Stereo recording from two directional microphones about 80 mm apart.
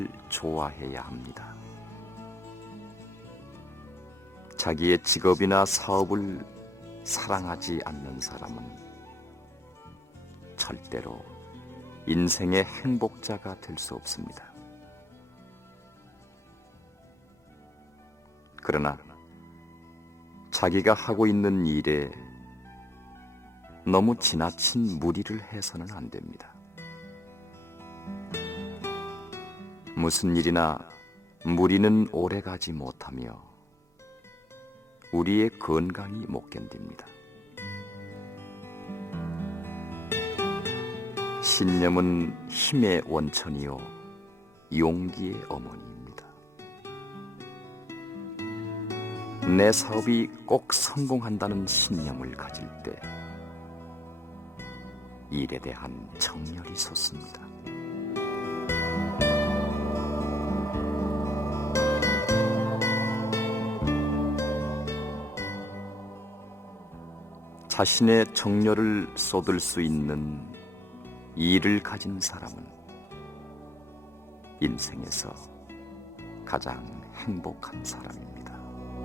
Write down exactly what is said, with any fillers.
좋아해야 합니다. 자기의 직업이나 사업을 사랑하지 않는 사람은 절대로 인생의 행복자가 될 수 없습니다. 그러나 자기가 하고 있는 일에 너무 지나친 무리를 해서는 안 됩니다. 무슨 일이나 무리는 오래가지 못하며 우리의 건강이 못 견딥니다. 신념은 힘의 원천이요 용기의 어머니입니다. 내 사업이 꼭 성공한다는 신념을 가질 때 일에 대한 정열이 솟습니다. 자신의 정열을 쏟을 수 있는 일을 가진 사람은 인생에서 가장 행복한 사람입니다.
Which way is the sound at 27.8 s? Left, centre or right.
Left.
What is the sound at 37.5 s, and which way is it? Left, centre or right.
Music, left.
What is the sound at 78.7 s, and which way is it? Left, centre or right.
Music, left.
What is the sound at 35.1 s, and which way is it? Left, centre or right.
Speech, left.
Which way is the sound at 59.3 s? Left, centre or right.
Left.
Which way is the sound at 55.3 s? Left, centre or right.
Left.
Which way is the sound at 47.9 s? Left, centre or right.
Left.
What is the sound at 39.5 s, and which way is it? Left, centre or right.
Music, left.